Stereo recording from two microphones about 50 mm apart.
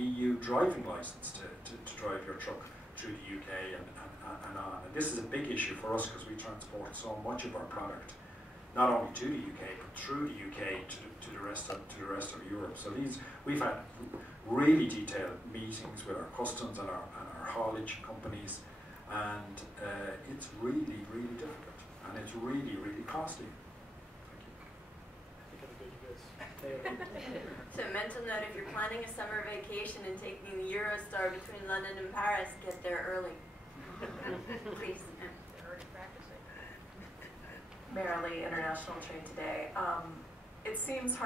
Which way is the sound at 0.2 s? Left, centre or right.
Left.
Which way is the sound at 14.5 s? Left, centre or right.
Left.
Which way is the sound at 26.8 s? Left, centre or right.
Centre.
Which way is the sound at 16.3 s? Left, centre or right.
Left.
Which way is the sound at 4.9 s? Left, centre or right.
Left.